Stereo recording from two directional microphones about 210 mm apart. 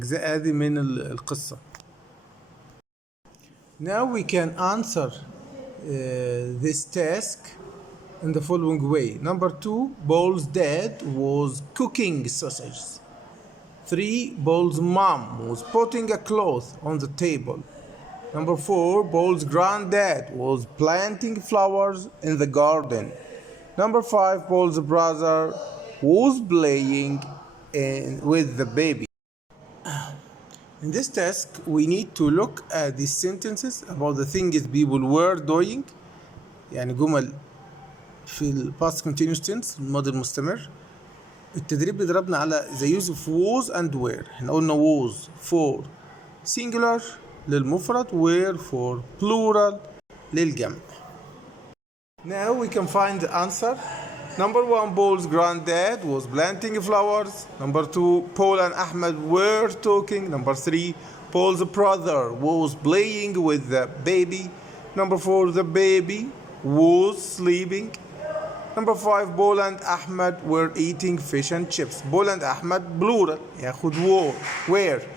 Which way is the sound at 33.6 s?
25° left (ahead or behind).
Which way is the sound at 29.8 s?
Centre (ahead or behind).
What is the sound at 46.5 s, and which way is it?
A man's voice, 5° left (ahead or behind).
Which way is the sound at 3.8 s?
5° right (ahead or behind).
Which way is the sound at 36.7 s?
Centre (ahead or behind).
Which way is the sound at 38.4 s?
5° left (ahead or behind).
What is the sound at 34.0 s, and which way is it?
Speech, 10° left (ahead or behind).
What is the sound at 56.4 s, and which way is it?
A man's voice, centre (ahead or behind).